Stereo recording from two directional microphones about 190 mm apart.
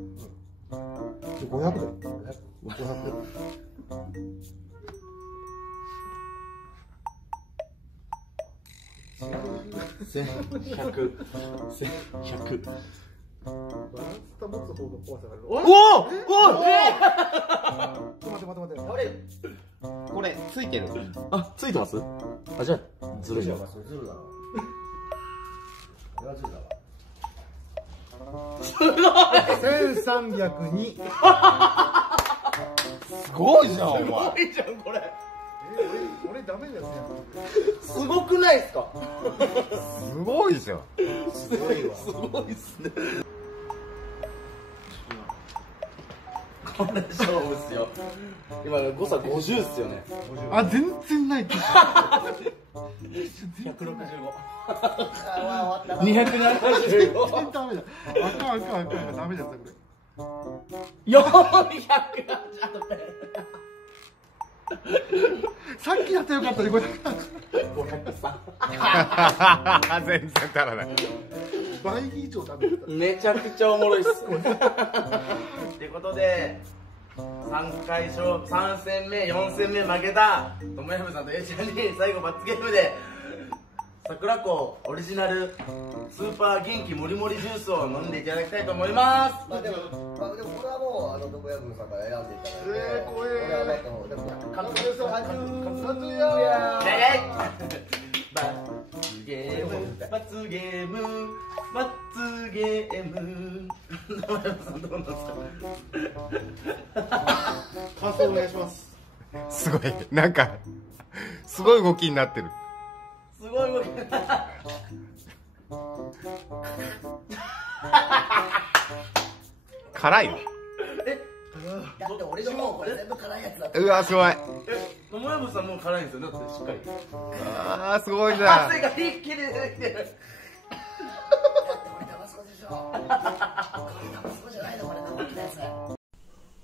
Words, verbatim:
うん、ごひゃくだよ。ごひゃく。千百、千百。バランス保つ方の怖さがある。おお、おお、えー、ちょっと待って待って待って。あれ、これついてる。あ、ついてます。あ、じゃあずるいよ。ずるだわ。これはずるだわ。すごい。千三百二。すごいじゃんお前。すごいじゃんこれ。え、俺俺ダメだよね。すごくないですか。すごいじゃん。すごいわ。すごいっすね。これ勝負っすよ。今誤差ごじゅうっすよね。あ、全然ない。ひゃくろくじゅうご。にひゃくななじゅうご。全然ダメだ。あかんあかんあかんダメだったこれ。よんひゃくあとね。さっきやったらよかったねこれ。ごひゃくさん。全然足らない。倍以上食べた。めちゃくちゃおもろいっす。ってことでさんかい勝負、さん戦目よん戦目負けたともやむさんと A ちゃんに最後罰ゲームで桜子オリジナルスーパー元気もりもりジュースを飲んでいただきたいと思います。まあでも、まあ、でもこれはもうあのともやむさんから選んでいただいて、えー、怖えー、これはまたもうでもカツカツカツや罰ゲーム罰ゲーム罰ゲーム。ともやむさんどうなんですか。感想お願いします。すごいなんかすごい動きになってる。すごい動き。辛いの。え、だって俺のもうこれ全部辛いやつだった。うわすごい。え、ともやむさんもう辛いんですよ。だってしっかり。ああすごいな。汗が一気に出てきてる。だってこれタバスコでしょ。これタバスコじゃないのこれ生きたやつ。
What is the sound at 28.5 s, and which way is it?
Speech, 35° left (ahead or behind).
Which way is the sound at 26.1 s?
Centre (ahead or behind).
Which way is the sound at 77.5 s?
10° left (ahead or behind).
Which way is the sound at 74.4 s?
45° left (ahead or behind).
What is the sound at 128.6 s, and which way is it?
Speech, 10° left (ahead or behind).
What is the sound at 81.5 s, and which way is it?
Mantra, 10° left (ahead or behind).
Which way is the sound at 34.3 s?
45° left (ahead or behind).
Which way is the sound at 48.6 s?
20° left (ahead or behind).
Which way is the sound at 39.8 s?
10° left (ahead or behind).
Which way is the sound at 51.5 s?
35° left (ahead or behind).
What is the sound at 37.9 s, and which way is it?
Speech, 20° left (ahead or behind).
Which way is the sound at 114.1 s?
5° left (ahead or behind).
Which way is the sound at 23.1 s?
15° left (ahead or behind).